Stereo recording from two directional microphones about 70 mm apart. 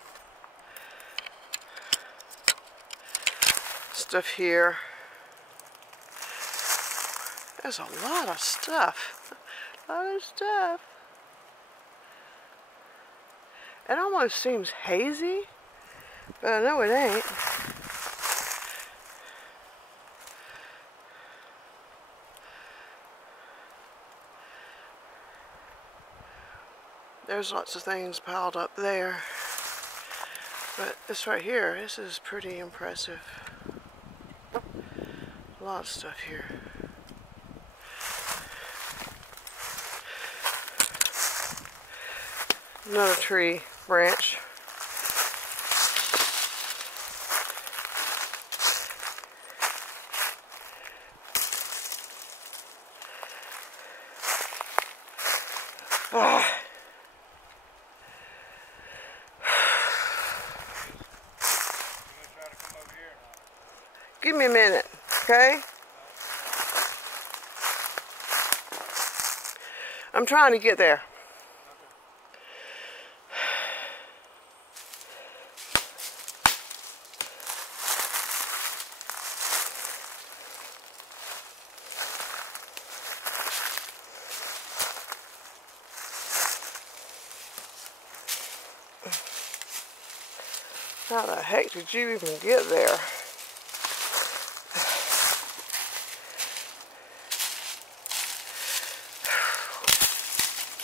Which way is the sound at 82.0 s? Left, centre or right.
Left.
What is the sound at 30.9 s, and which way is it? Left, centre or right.
Speech, centre.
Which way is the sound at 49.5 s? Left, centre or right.
Centre.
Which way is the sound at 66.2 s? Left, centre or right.
Left.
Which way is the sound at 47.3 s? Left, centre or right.
Left.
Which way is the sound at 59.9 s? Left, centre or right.
Left.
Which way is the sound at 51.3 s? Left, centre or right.
Left.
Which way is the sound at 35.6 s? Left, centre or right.
Centre.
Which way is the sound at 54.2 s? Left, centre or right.
Centre.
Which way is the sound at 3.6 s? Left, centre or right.
Left.